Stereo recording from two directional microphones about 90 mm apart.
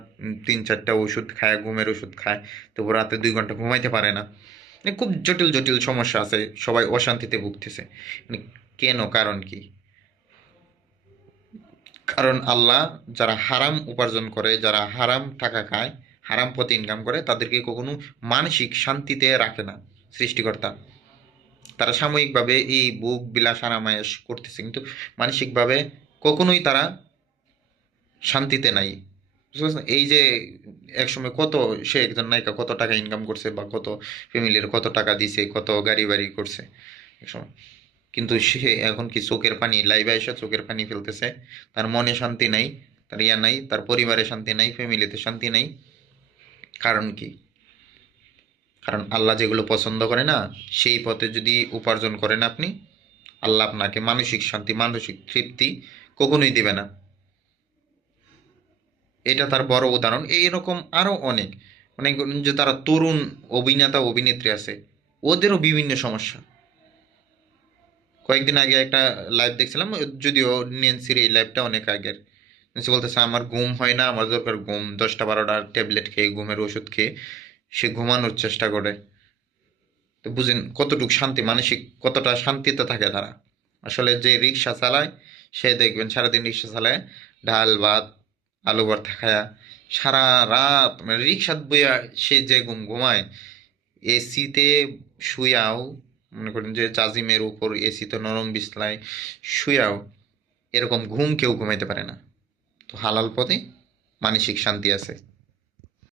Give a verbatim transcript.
তিন চারটা ওষুধ খায়, ঘুমের ওষুধ খায়, তবু রাতে দুই ঘন্টা ঘুমাইতে পারে না। খুব জটিল জটিল সমস্যা আছে, সবাই অশান্তিতে ভুগতেছে। মানে কেন, কারণ কি? কারণ আল্লাহ যারা হারাম উপার্জন করে, যারা হারাম টাকা খায়, হারাম পথে ইনকাম করে, তাদেরকে কখনো মানসিক শান্তিতে রাখে না সৃষ্টিকর্তা। তারা সাময়িকভাবে এই বুক বিলাস আরামায়েশ করতেছে, কিন্তু মানসিকভাবে কখনোই তারা শান্তিতে নাই। এই যে একসময় কত সে একজন নায়িকা কত টাকা ইনকাম করছে, বা কত ফ্যামিলির কত টাকা দিছে, কত গাড়ি বাড়ি করছে একসময়, কিন্তু সে এখন কি চোখের পানি লাইভে এসে চোখের পানি ফেলতেছে। তার মনে শান্তি নাই, তার ইয়া নাই, তার পরিবারে শান্তি নাই, ফ্যামিলিতে শান্তি নাই। কারণ কি? কারণ আল্লাহ যেগুলো পছন্দ করে না, সেই পথে যদি উপার্জন করেন আপনি, আল্লাহ আপনাকে মানসিক শান্তি, মানসিক তৃপ্তি কখনোই দেবে না। এটা তার বড় উদাহরণ। এইরকম আরও অনেক, মানে যে তারা তরুণ অভিনেতা অভিনেত্রী আছে, ওদেরও বিভিন্ন সমস্যা। কয়েকদিন আগে একটা লাইভ দেখছিলাম, যদিও নেন্সির এই লাইভটা অনেক আগের। নেন্সি বলতেছে আমার ঘুম হয় না, আমার দরকার ঘুম, দশটা বারোটা ট্যাবলেট খেয়ে, ঘুমের ওষুধ খেয়ে সে ঘুমানোর চেষ্টা করে। তো বুঝেন কতটুকু শান্তি, মানসিক কতটা শান্তিতে থাকে তারা। আসলে যে রিক্সা চালায় সে দেখবেন সারাদিন রিক্সা চালায়, ডাল ভাত আলু ভর্তা খায়া সারা রাত, মানে রিক্সাত বইয়া সে যে ঘুম ঘুমায়, এসিতে শুয়াও, মনে করেন যে চাজিমের উপর এসিতে নরম বিছলায় শুয়াও এরকম ঘুম কেউ ঘুমাইতে পারে না। তো হালাল পথে মানসিক শান্তি আছে।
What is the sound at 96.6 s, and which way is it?
A man's voice, 10° left (ahead or behind).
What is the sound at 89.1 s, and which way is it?
Speech, 30° left (ahead or behind).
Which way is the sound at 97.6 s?
30° left (ahead or behind).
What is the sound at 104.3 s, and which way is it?
Speech, 35° left (ahead or behind).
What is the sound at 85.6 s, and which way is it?
Speech, 30° left (ahead or behind).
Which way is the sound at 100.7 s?
30° left (ahead or behind).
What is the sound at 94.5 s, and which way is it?
Speech, 30° left (ahead or behind).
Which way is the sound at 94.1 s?
40° left (ahead or behind).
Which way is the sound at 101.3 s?
20° left (ahead or behind).